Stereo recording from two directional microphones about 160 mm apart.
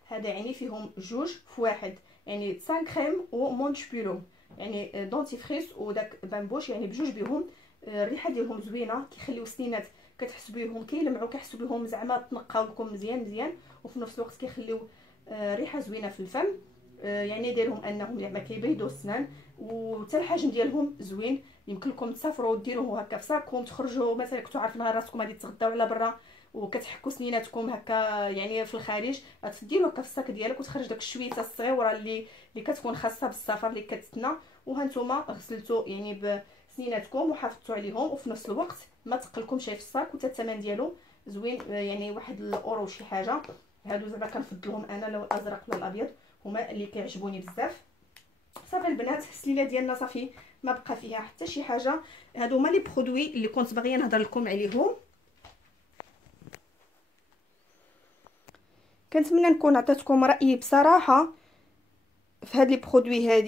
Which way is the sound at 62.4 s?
5° left (ahead or behind).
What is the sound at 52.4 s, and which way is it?
Speech, 45° left (ahead or behind).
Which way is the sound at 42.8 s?
25° left (ahead or behind).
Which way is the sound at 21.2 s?
30° left (ahead or behind).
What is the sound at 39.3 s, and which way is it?
Speech, 25° left (ahead or behind).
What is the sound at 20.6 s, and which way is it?
Speech, 25° left (ahead or behind).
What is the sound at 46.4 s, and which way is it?
Speech, 30° left (ahead or behind).